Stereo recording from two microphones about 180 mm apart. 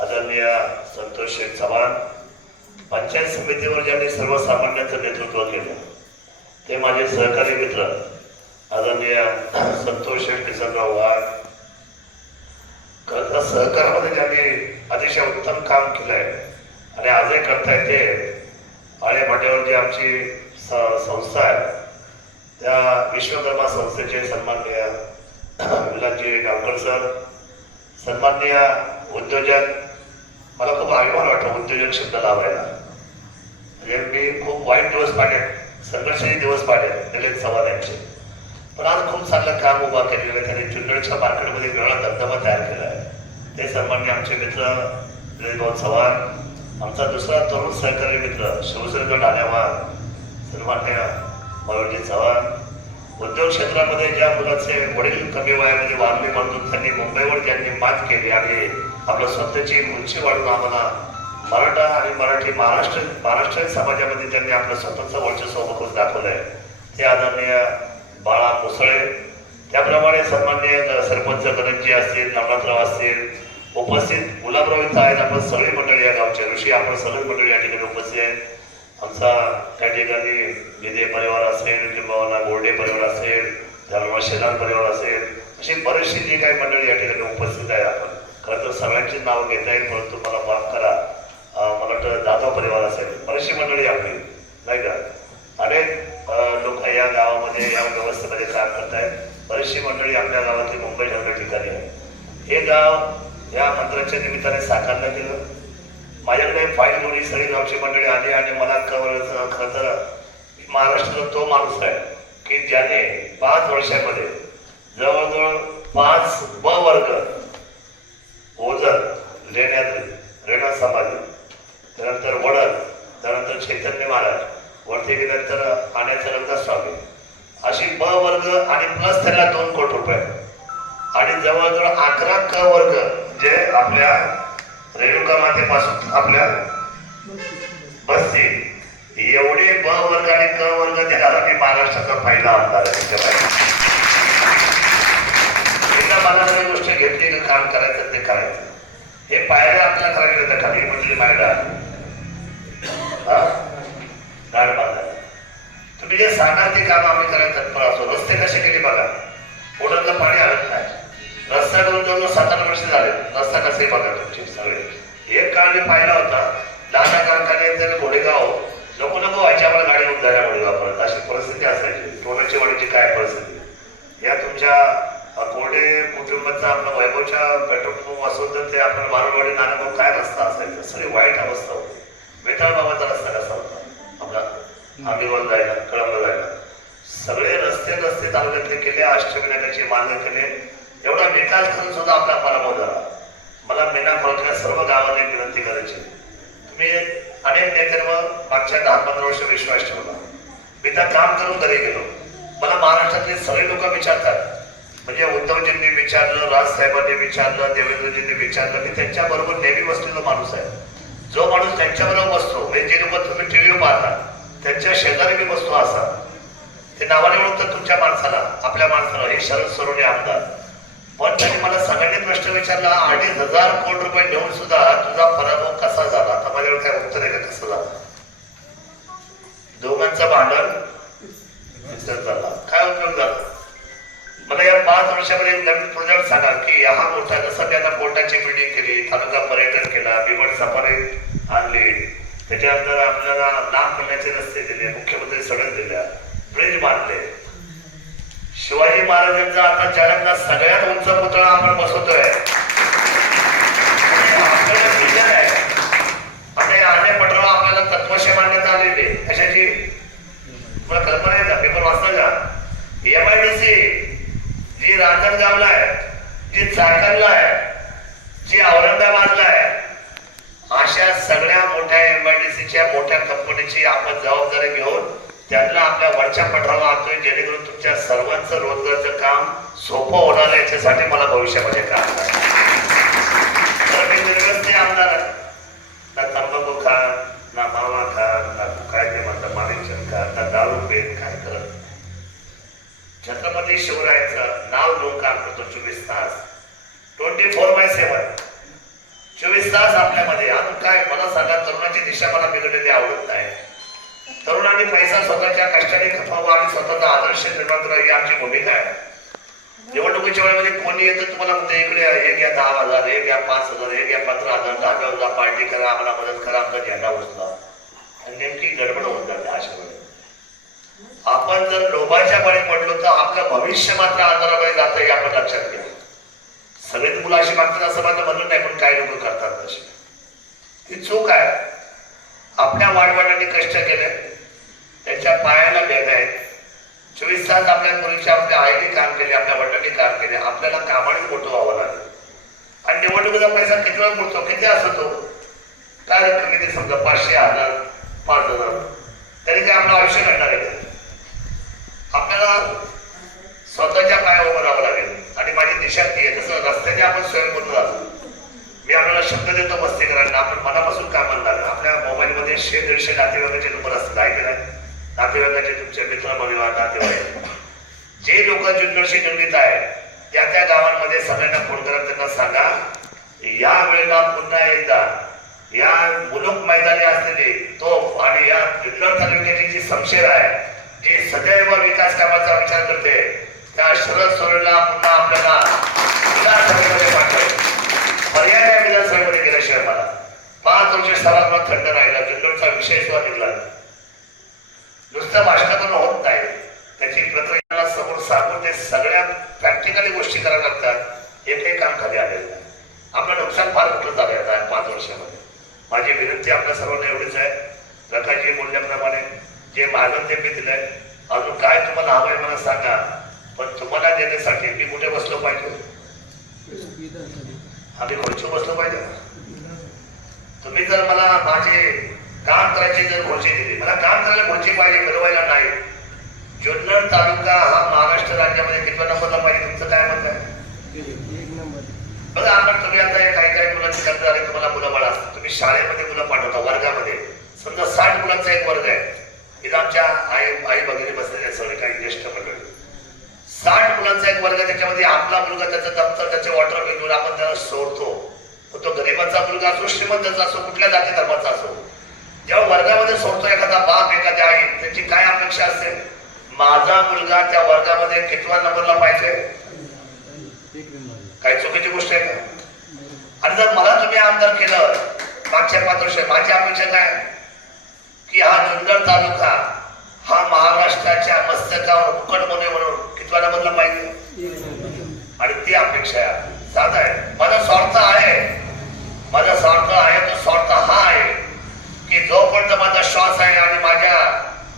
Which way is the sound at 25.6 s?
35° right (ahead or behind).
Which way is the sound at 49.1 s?
30° right (ahead or behind).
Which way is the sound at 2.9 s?
35° right (ahead or behind).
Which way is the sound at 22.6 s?
35° right (ahead or behind).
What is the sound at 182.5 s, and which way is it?
A man's voice, 35° right (ahead or behind).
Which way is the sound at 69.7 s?
35° right (ahead or behind).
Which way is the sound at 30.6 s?
35° right (ahead or behind).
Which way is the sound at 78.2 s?
30° right (ahead or behind).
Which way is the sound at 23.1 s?
35° right (ahead or behind).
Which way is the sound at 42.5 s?
35° right (ahead or behind).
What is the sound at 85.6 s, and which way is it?
Speech, 35° right (ahead or behind).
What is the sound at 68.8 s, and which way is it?
A man's voice, 35° right (ahead or behind).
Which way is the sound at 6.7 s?
35° right (ahead or behind).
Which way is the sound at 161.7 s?
35° right (ahead or behind).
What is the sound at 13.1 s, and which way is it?
A man's voice, 35° right (ahead or behind).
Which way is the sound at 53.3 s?
35° right (ahead or behind).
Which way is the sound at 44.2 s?
35° right (ahead or behind).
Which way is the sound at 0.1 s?
35° right (ahead or behind).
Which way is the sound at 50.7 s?
35° right (ahead or behind).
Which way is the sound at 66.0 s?
30° right (ahead or behind).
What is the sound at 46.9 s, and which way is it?
A man's voice, 35° right (ahead or behind).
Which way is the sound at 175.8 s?
35° right (ahead or behind).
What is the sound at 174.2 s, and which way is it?
A man's voice, 30° right (ahead or behind).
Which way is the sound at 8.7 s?
35° right (ahead or behind).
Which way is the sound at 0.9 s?
35° right (ahead or behind).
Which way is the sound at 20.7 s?
35° right (ahead or behind).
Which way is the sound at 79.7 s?
35° right (ahead or behind).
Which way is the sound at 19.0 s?
35° right (ahead or behind).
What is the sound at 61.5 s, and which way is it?
A man's voice, 35° right (ahead or behind).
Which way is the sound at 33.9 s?
35° right (ahead or behind).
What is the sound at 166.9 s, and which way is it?
A man's voice, 35° right (ahead or behind).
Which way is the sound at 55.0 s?
35° right (ahead or behind).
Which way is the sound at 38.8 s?
35° right (ahead or behind).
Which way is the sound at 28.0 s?
35° right (ahead or behind).